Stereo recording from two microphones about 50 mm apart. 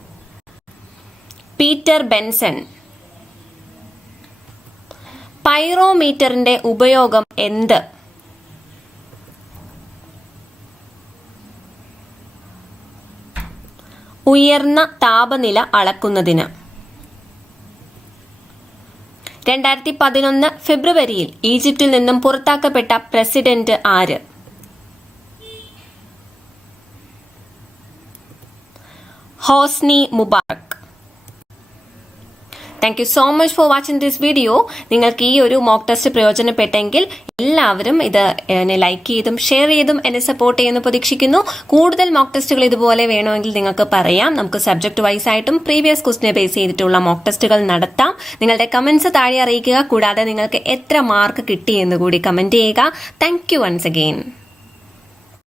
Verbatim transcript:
Peter Benson. പൈറോമീറ്ററിന്റെ ഉപയോഗം എന്ത്? ഉയർന്ന താപനില അളക്കുന്നതിന്. രണ്ടായിരത്തി പതിനൊന്ന് ഫെബ്രുവരിയിൽ ഈജിപ്തിൽ നിന്നും പുറത്താക്കപ്പെട്ട പ്രസിഡന്റ് ആര്? Hosni Mubarak. Thank you so much for watching this video. നിങ്ങൾക്ക് ഈ ഒരു മോക്ക് ടെസ്റ്റ് പ്രയോജനപ്പെട്ടെങ്കിൽ എല്ലാവരും ഇത് എന്നെ ലൈക്ക് ചെയ്തും ഷെയർ ചെയ്തും എന്നെ സപ്പോർട്ട് ചെയ്യുമെന്ന് പ്രതീക്ഷിക്കുന്നു. കൂടുതൽ മോക്ക് ടെസ്റ്റുകൾ ഇതുപോലെ വേണമെങ്കിൽ നിങ്ങൾക്ക് പറയാം. നമുക്ക് സബ്ജക്ട് വൈസ് ആയിട്ടും പ്രീവിയസ് ക്വസ്റ്റിനെ ബേസ് ചെയ്തിട്ടുള്ള മോക്ക് ടെസ്റ്റുകൾ നടത്താം. നിങ്ങളുടെ കമന്റ്സ് താഴെ അറിയിക്കുക. കൂടാതെ നിങ്ങൾക്ക് എത്ര മാർക്ക് കിട്ടി എന്ന് കൂടി കമന്റ് ചെയ്യുക. Thank you once again.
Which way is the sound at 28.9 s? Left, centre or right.
Centre.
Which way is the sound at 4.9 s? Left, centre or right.
Centre.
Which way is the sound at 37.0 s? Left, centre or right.
Centre.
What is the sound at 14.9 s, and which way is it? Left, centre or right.
Speech, centre.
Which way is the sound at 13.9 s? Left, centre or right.
Centre.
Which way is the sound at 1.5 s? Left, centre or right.
Centre.